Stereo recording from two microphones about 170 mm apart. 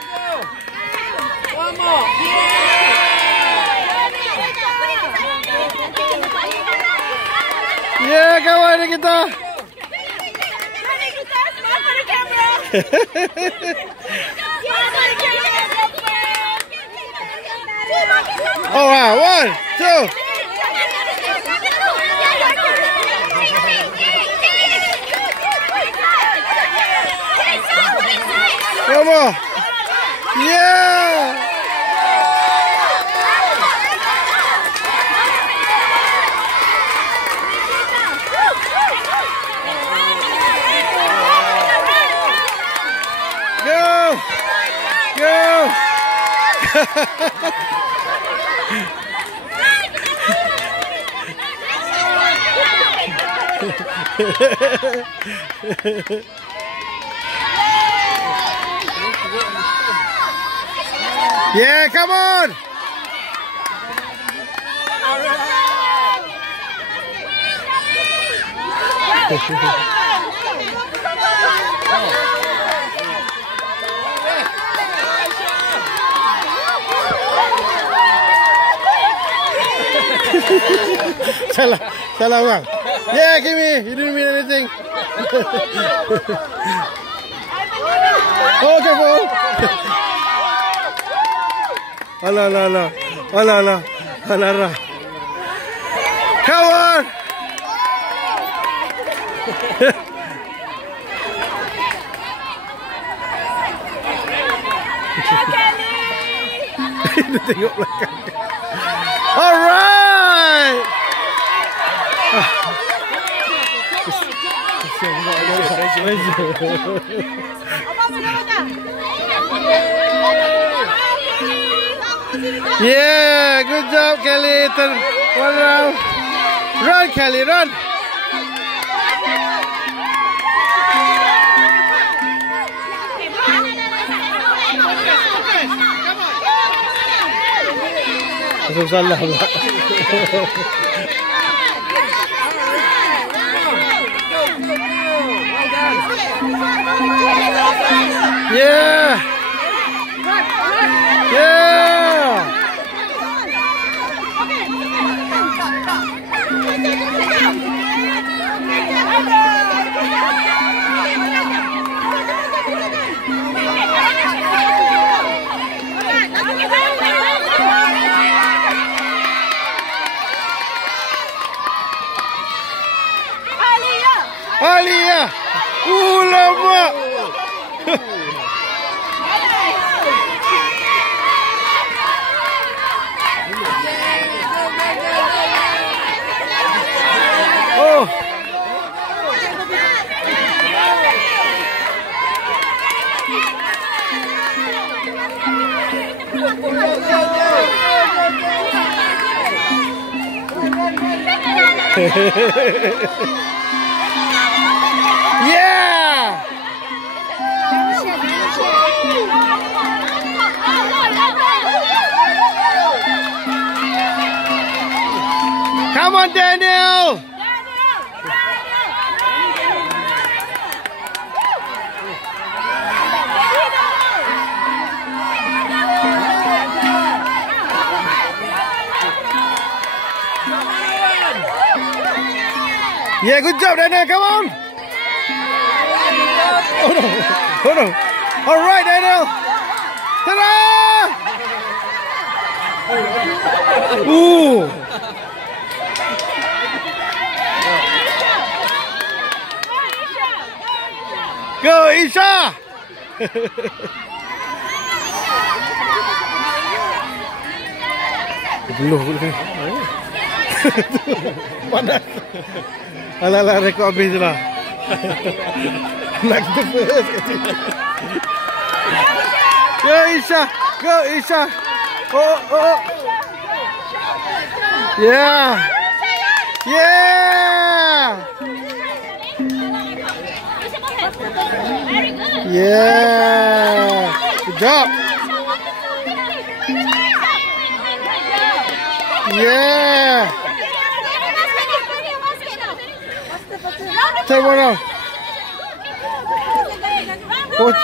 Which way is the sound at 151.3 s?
10° left (ahead or behind).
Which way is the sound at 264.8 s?
55° left (ahead or behind).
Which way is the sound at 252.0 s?
10° right (ahead or behind).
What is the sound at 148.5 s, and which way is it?
Speech, 10° left (ahead or behind).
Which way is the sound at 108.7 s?
10° right (ahead or behind).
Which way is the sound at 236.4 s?
65° left (ahead or behind).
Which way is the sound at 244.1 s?
Centre (ahead or behind).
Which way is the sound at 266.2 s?
20° left (ahead or behind).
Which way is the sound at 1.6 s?
55° left (ahead or behind).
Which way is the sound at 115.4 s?
55° left (ahead or behind).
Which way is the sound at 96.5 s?
15° left (ahead or behind).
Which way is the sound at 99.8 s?
15° left (ahead or behind).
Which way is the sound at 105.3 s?
40° right (ahead or behind).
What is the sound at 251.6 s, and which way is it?
A man's voice, 10° right (ahead or behind).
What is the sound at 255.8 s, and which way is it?
Run, 10° left (ahead or behind).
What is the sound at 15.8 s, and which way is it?
Run, 15° right (ahead or behind).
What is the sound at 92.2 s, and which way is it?
A man's voice, 20° right (ahead or behind).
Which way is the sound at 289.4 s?
25° right (ahead or behind).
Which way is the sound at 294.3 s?
25° right (ahead or behind).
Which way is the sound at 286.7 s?
15° right (ahead or behind).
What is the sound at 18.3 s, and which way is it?
Chatter, 10° left (ahead or behind).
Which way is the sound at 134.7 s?
35° left (ahead or behind).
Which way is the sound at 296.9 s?
25° right (ahead or behind).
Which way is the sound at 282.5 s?
25° right (ahead or behind).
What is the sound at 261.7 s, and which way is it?
Speech, 25° left (ahead or behind).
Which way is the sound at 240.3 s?
20° left (ahead or behind).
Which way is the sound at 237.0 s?
60° left (ahead or behind).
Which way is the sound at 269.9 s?
15° right (ahead or behind).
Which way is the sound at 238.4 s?
15° left (ahead or behind).